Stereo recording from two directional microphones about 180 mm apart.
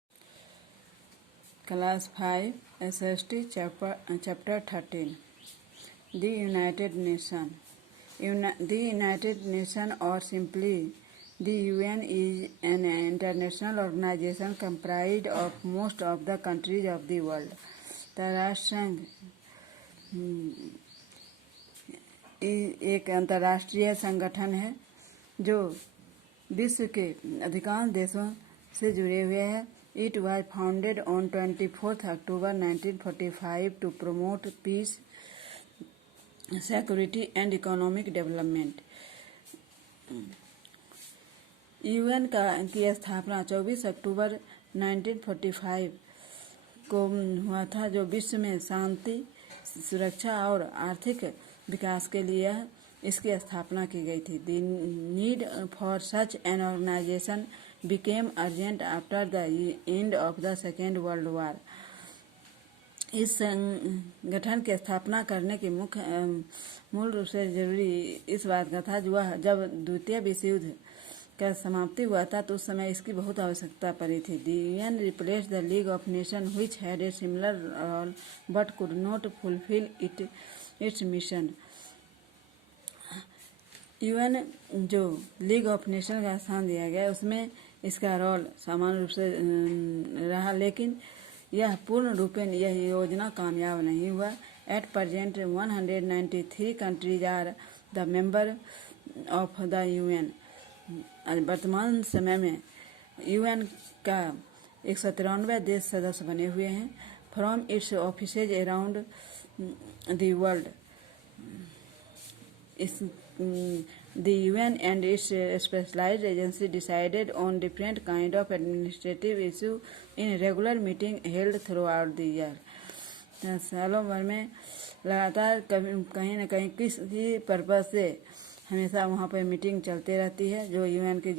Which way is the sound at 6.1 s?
20° right (ahead or behind).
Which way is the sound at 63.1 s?
25° right (ahead or behind).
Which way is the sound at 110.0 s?
25° right (ahead or behind).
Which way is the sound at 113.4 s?
30° right (ahead or behind).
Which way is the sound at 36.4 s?
30° right (ahead or behind).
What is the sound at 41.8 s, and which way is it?
Speech, 30° right (ahead or behind).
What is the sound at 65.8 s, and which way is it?
A woman's voice, 25° right (ahead or behind).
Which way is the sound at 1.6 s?
25° right (ahead or behind).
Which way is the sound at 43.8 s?
25° right (ahead or behind).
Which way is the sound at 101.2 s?
30° right (ahead or behind).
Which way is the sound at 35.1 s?
25° right (ahead or behind).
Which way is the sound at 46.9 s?
25° right (ahead or behind).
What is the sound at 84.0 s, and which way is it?
A woman's voice, 25° right (ahead or behind).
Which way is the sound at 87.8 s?
30° right (ahead or behind).